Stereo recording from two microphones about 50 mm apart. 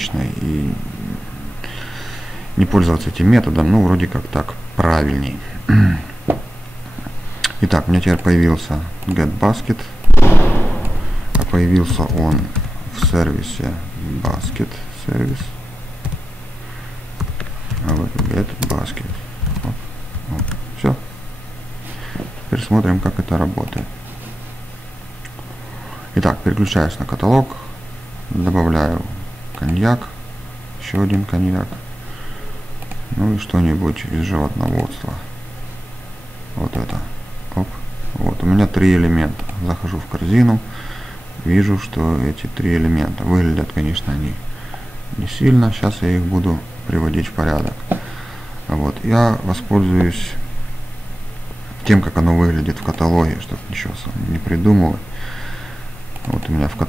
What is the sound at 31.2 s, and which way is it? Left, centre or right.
Speech, centre.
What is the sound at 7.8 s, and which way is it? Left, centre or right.
Speech, centre.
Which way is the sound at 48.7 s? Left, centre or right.
Centre.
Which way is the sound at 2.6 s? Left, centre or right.
Centre.